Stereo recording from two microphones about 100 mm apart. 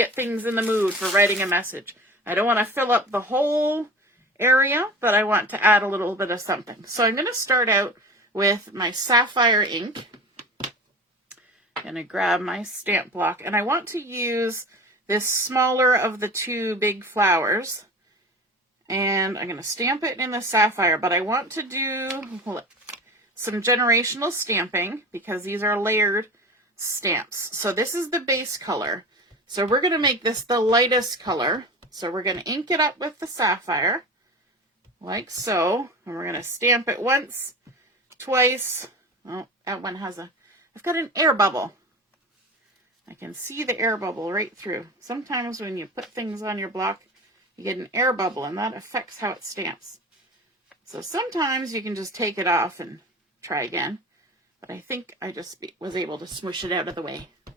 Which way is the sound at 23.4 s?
25° right (ahead or behind).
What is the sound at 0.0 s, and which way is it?
A woman's voice, 20° right (ahead or behind).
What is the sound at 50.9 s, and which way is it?
Speech, 40° right (ahead or behind).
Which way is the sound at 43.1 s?
25° right (ahead or behind).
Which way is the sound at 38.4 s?
25° right (ahead or behind).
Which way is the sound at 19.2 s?
35° right (ahead or behind).